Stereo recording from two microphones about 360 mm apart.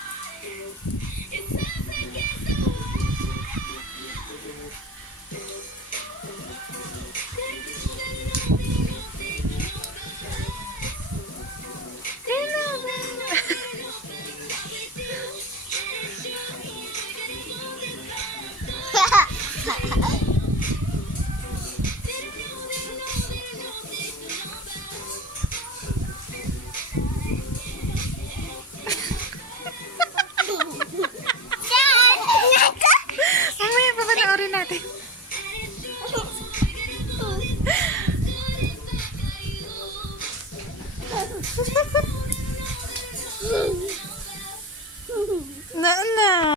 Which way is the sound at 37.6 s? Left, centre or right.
Centre.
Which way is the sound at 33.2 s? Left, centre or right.
Centre.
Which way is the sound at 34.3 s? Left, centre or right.
Centre.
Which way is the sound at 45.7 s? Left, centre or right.
Centre.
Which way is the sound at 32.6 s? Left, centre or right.
Left.